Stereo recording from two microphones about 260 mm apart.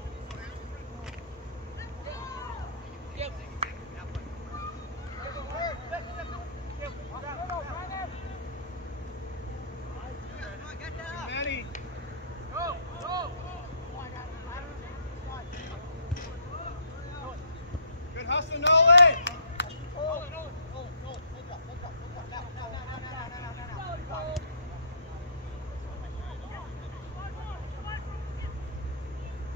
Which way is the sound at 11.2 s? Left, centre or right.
Left.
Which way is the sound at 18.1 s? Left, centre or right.
Left.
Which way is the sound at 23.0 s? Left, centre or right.
Centre.